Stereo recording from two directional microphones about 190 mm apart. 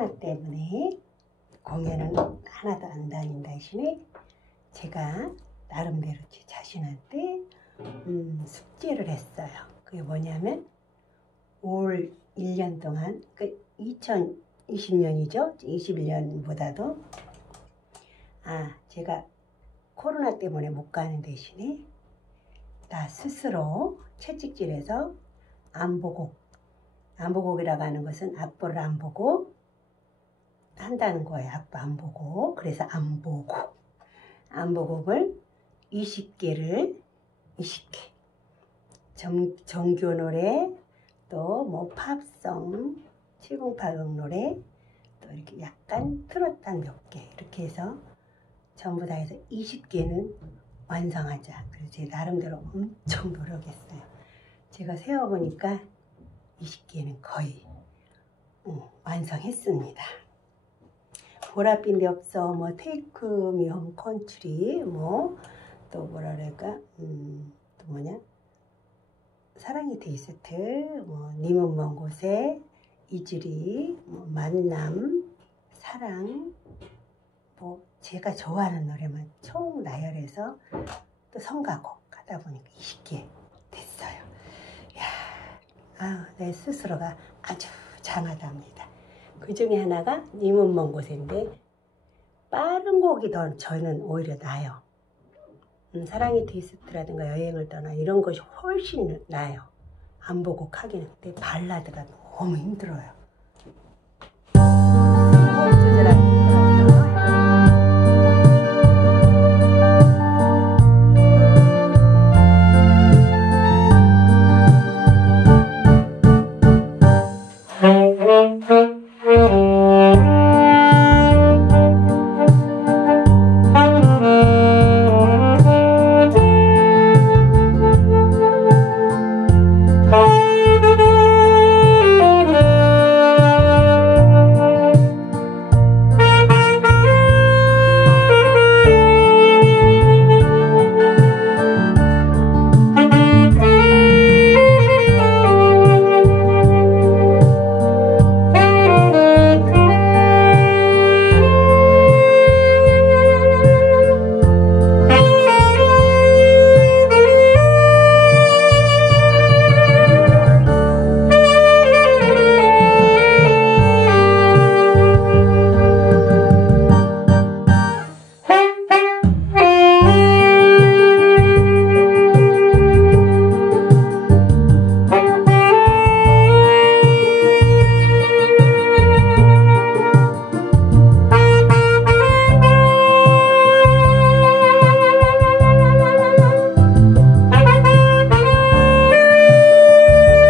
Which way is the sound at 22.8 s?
20° right (ahead or behind).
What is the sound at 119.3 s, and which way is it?
Music, 15° left (ahead or behind).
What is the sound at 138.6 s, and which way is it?
Music, 10° left (ahead or behind).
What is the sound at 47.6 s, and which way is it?
A woman's voice, 20° right (ahead or behind).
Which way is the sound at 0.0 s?
15° right (ahead or behind).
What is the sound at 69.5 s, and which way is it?
A woman's voice, 20° right (ahead or behind).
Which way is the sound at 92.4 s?
20° right (ahead or behind).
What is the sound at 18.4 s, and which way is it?
A woman's voice, 20° right (ahead or behind).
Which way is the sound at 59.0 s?
20° right (ahead or behind).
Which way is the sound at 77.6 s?
20° right (ahead or behind).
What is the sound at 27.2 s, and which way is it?
A woman's voice, 20° right (ahead or behind).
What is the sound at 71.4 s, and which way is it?
A woman's voice, 20° right (ahead or behind).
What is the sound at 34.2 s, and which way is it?
A woman's voice, 20° right (ahead or behind).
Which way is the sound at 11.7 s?
20° right (ahead or behind).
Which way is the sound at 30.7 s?
20° right (ahead or behind).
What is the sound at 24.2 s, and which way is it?
A woman's voice, 20° right (ahead or behind).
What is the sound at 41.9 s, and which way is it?
A woman's voice, 20° right (ahead or behind).